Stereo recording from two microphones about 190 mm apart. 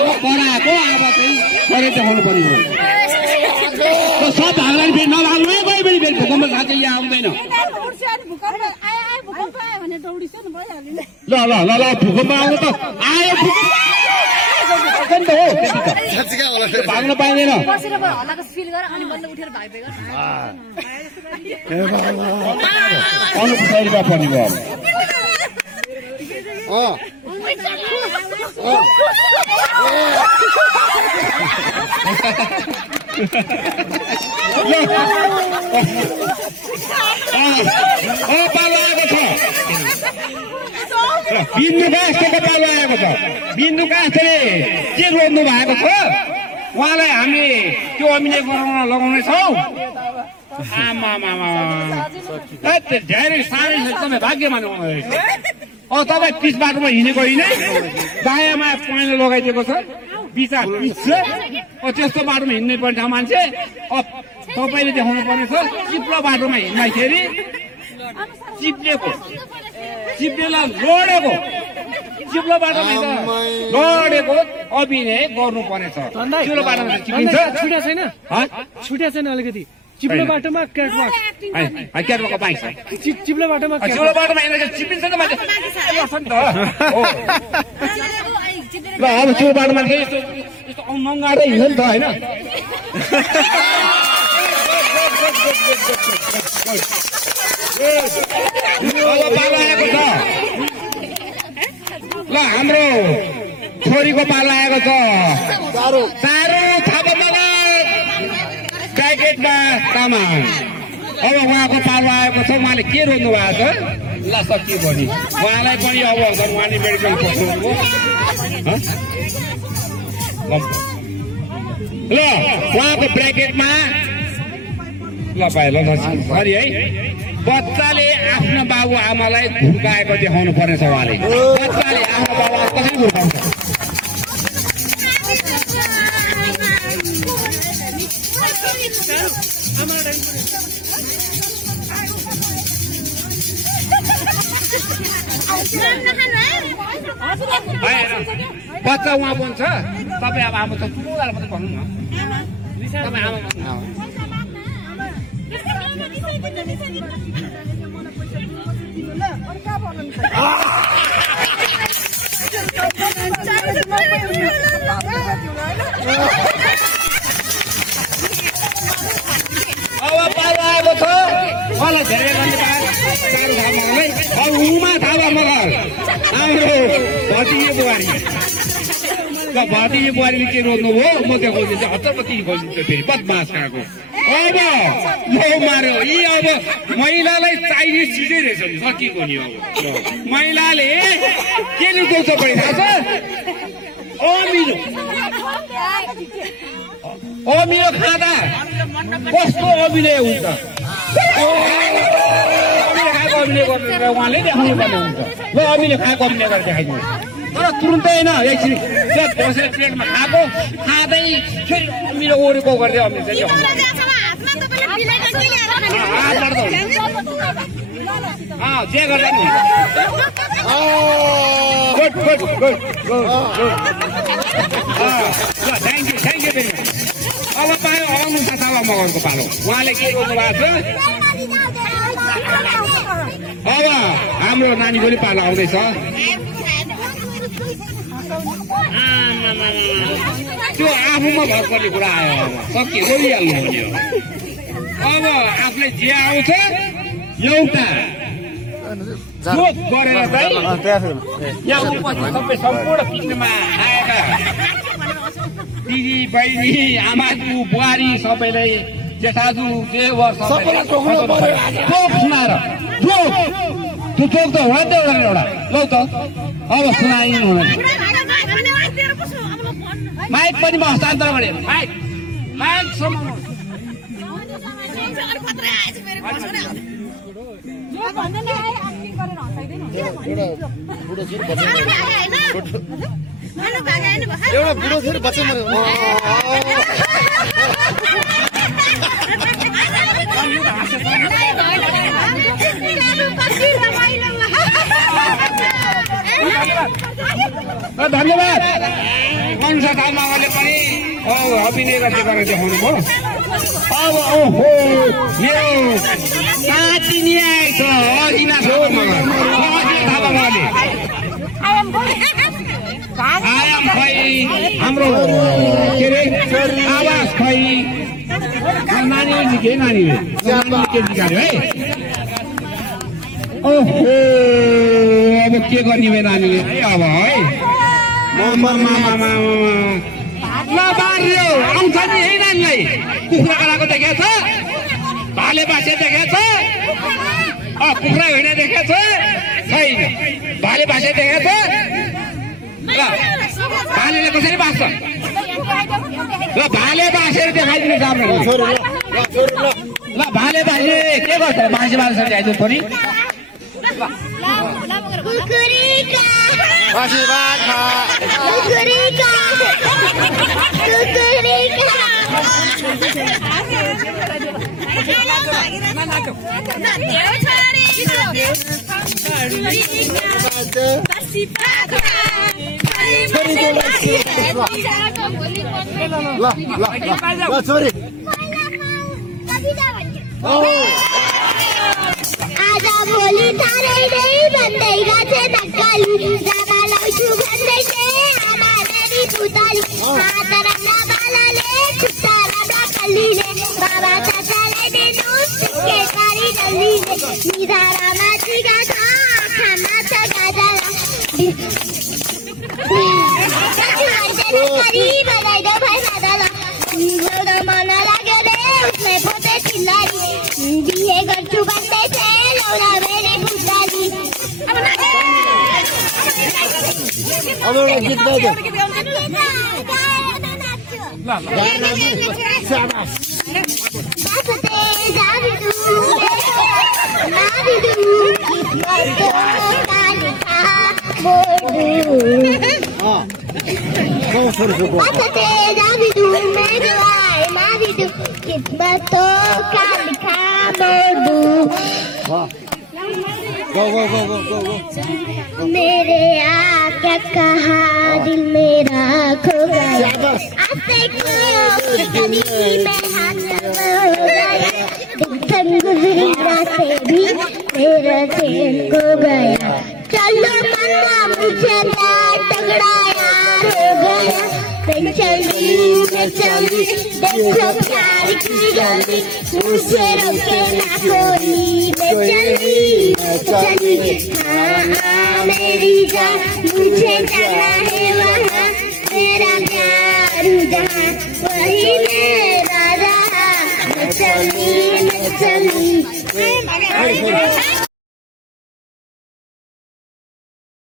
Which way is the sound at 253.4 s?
55° left (ahead or behind).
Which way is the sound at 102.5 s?
60° left (ahead or behind).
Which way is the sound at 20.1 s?
35° right (ahead or behind).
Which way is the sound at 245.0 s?
75° left (ahead or behind).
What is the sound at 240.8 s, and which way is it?
Speech, 55° left (ahead or behind).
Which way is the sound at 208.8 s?
40° left (ahead or behind).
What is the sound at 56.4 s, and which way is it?
A man's voice, 5° left (ahead or behind).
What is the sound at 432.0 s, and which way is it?
Speech, 55° left (ahead or behind).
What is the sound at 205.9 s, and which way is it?
A man's voice, 30° left (ahead or behind).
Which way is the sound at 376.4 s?
30° right (ahead or behind).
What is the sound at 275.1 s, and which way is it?
Speech, 90° left.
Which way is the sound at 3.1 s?
50° right (ahead or behind).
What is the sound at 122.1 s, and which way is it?
Speech, 80° left.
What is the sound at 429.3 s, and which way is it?
Speech, 40° right (ahead or behind).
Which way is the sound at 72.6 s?
25° right (ahead or behind).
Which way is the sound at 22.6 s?
70° left (ahead or behind).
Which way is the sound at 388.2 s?
25° left (ahead or behind).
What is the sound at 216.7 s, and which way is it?
Hubbub, 60° left (ahead or behind).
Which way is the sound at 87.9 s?
85° left.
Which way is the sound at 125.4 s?
75° left (ahead or behind).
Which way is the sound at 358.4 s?
25° left (ahead or behind).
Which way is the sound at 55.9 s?
20° left (ahead or behind).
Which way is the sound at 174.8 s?
70° left (ahead or behind).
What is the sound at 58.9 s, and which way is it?
A man's voice, 10° left (ahead or behind).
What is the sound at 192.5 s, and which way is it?
Speech, 65° left (ahead or behind).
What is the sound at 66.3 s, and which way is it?
A man's voice, 15° left (ahead or behind).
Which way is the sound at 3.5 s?
25° right (ahead or behind).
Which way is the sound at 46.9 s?
45° left (ahead or behind).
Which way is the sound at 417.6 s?
25° right (ahead or behind).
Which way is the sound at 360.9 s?
25° left (ahead or behind).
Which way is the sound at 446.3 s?
35° left (ahead or behind).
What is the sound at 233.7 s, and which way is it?
A man's voice, 75° left (ahead or behind).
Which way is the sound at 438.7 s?
25° left (ahead or behind).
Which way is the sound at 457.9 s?
30° left (ahead or behind).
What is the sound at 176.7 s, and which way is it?
Music, 70° left (ahead or behind).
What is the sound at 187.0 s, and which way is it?
A man's voice, 65° left (ahead or behind).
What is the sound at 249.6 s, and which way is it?
Speech, 55° left (ahead or behind).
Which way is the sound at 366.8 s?
90° left.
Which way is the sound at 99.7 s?
60° left (ahead or behind).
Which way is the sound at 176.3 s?
75° left (ahead or behind).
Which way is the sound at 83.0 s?
25° right (ahead or behind).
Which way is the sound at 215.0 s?
70° left (ahead or behind).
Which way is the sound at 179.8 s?
75° left (ahead or behind).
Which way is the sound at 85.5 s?
90° left.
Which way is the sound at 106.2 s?
85° left.